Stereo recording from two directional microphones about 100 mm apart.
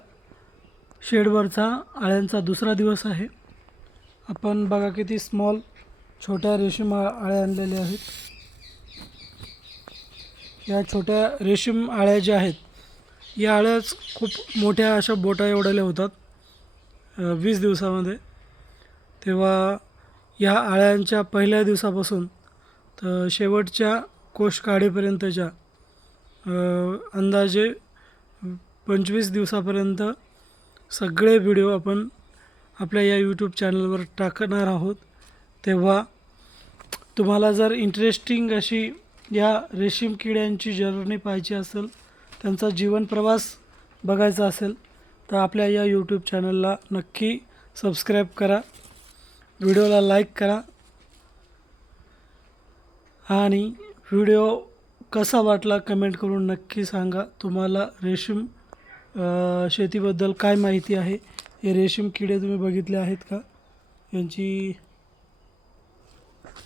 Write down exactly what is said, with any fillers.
शेडवरचा आळ्यांचा दुसरा दिवस आहे. आपण बघा किती स्मॉल छोट्या रेशीम आळ्या आणलेल्या आहेत. या छोट्या रेशीम आळ्या ज्या आहेत या आळ्याच खूप मोठ्या अशा बोटा एवढ्याल्या होतात वीस दिवसामध्ये. तेव्हा या आळ्यांच्या पहिल्या दिवसापासून तर शेवटच्या कोश काढेपर्यंतच्या अंदाजे पंचवीस दिवसापर्यंत सगळे व्हिडिओ आपण आपल्या या यूट्यूब चॅनलवर टाकणार आहोत. तेव्हा तुम्हाला जर इंटरेस्टिंग अशी या रेशीम किड्यांची जर्नी पाहायची असेल, त्यांचा जीवन प्रवास बघायचा असेल तर आपल्या या यूट्यूब चॅनलला नक्की सबस्क्राईब करा, व्हिडिओला लाईक करा आणि व्हिडिओ कसा वाटला कमेंट करून नक्की सांगा. तुम्हाला रेशीम शेतीबद्दल काय माहिती आहे? हे रेशीम किडे तुम्ही बघितले आहेत का? यांची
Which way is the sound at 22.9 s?
10° left (ahead or behind).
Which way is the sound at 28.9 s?
10° left (ahead or behind).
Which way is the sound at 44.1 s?
20° left (ahead or behind).